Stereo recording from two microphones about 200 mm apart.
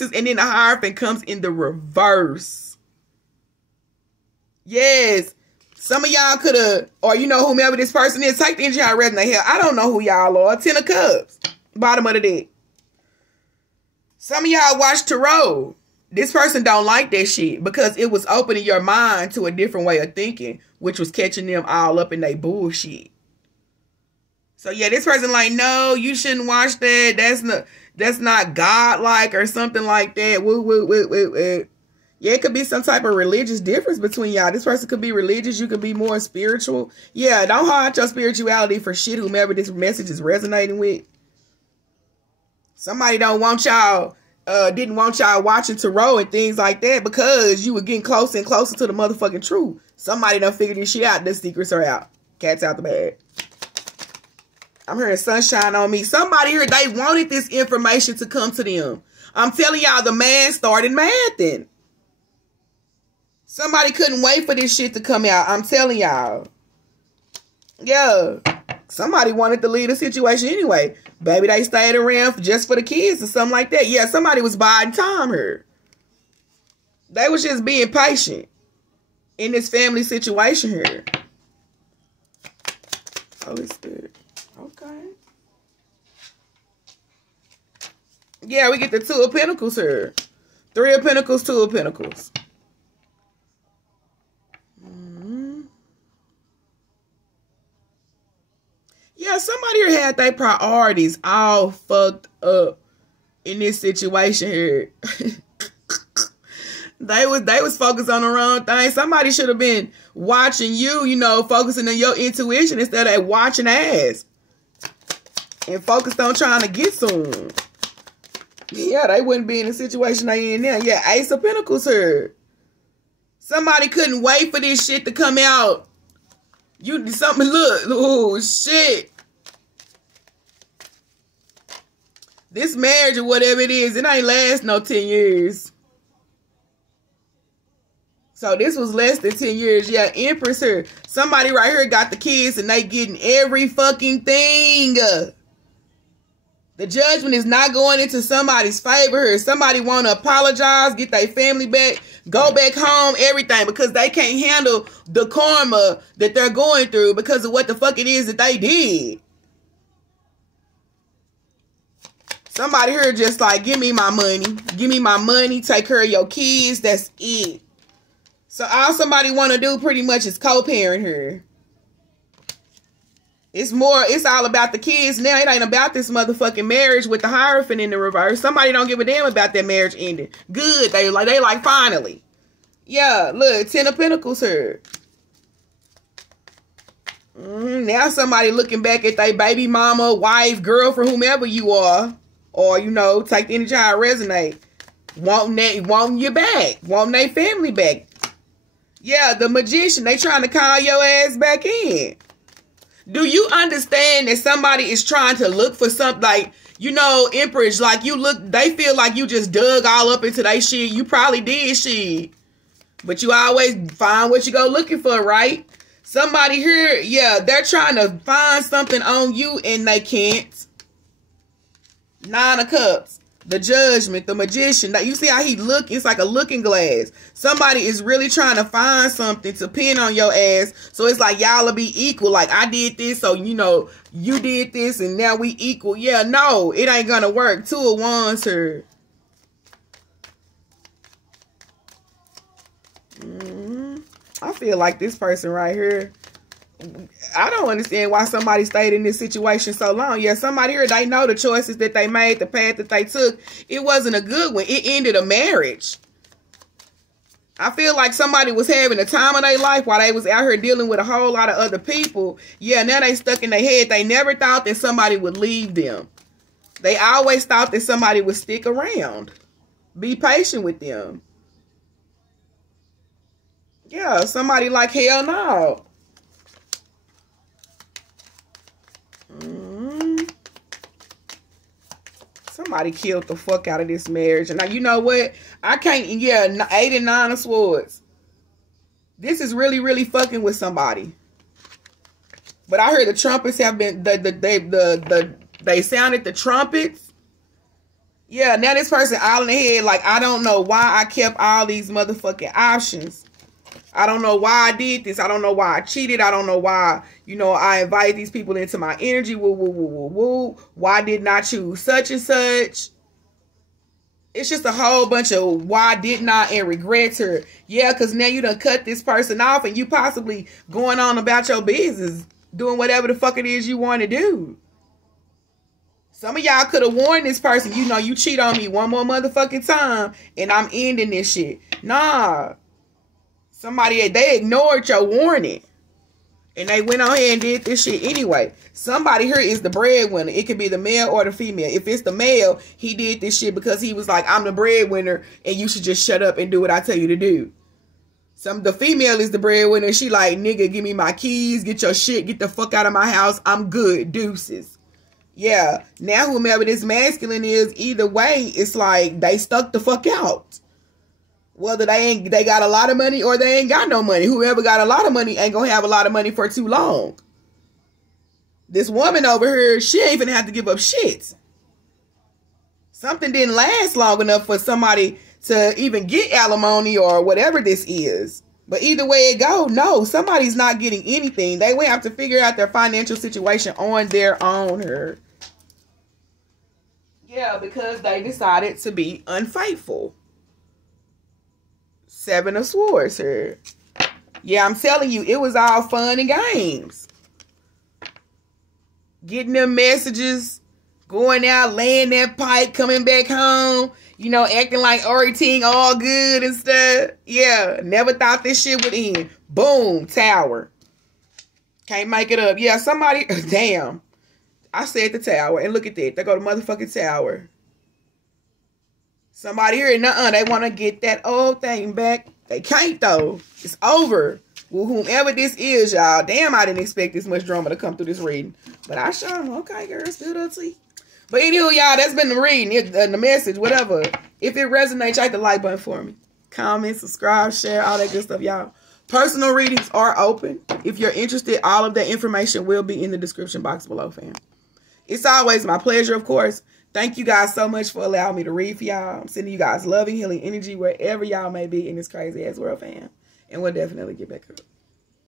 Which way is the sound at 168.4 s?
15° right (ahead or behind).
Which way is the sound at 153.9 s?
15° right (ahead or behind).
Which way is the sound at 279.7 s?
5° right (ahead or behind).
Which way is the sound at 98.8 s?
15° right (ahead or behind).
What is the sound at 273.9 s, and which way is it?
Speech, 10° right (ahead or behind).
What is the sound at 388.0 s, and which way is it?
Speech, 25° right (ahead or behind).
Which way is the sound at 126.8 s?
10° right (ahead or behind).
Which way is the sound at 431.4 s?
15° right (ahead or behind).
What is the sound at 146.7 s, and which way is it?
Speech, 15° right (ahead or behind).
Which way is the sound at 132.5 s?
10° right (ahead or behind).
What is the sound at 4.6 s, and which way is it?
A man's voice, 5° right (ahead or behind).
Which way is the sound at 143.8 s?
15° right (ahead or behind).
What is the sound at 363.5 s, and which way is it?
Speech, 10° right (ahead or behind).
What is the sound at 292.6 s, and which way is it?
A man's voice, 15° right (ahead or behind).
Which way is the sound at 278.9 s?
5° right (ahead or behind).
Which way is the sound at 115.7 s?
10° right (ahead or behind).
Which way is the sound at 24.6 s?
Centre (ahead or behind).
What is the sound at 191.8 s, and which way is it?
A man's voice, 5° right (ahead or behind).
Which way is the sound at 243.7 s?
5° right (ahead or behind).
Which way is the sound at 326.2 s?
Centre (ahead or behind).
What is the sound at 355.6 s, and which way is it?
Speech, 10° right (ahead or behind).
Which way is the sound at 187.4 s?
10° right (ahead or behind).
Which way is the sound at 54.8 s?
15° right (ahead or behind).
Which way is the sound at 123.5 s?
15° right (ahead or behind).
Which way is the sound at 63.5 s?
15° right (ahead or behind).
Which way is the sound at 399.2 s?
5° right (ahead or behind).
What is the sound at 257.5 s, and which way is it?
Speech, 5° right (ahead or behind).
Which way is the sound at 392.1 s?
5° right (ahead or behind).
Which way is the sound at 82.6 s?
20° right (ahead or behind).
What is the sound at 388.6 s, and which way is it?
Speech, 5° right (ahead or behind).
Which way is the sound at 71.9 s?
10° right (ahead or behind).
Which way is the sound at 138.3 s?
15° right (ahead or behind).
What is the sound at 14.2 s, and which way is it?
Speech, centre (ahead or behind).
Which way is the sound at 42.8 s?
10° right (ahead or behind).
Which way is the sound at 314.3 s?
Centre (ahead or behind).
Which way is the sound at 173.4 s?
15° right (ahead or behind).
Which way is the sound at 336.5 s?
5° right (ahead or behind).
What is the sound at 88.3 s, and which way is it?
Speech, 5° right (ahead or behind).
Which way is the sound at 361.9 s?
15° right (ahead or behind).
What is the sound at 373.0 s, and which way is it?
Speech, 10° right (ahead or behind).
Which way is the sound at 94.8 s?
15° right (ahead or behind).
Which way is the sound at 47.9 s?
15° right (ahead or behind).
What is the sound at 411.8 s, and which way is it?
Speech, centre (ahead or behind).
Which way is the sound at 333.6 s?
5° right (ahead or behind).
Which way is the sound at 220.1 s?
10° right (ahead or behind).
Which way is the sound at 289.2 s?
15° right (ahead or behind).